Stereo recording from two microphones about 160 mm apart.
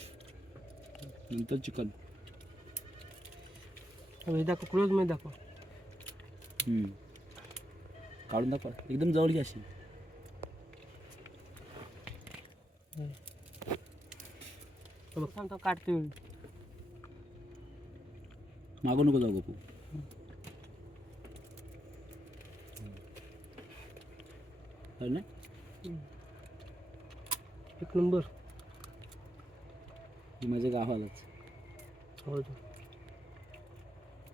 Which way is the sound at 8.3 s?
50° right (ahead or behind).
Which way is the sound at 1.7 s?
45° right (ahead or behind).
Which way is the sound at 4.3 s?
10° right (ahead or behind).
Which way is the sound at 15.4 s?
5° left (ahead or behind).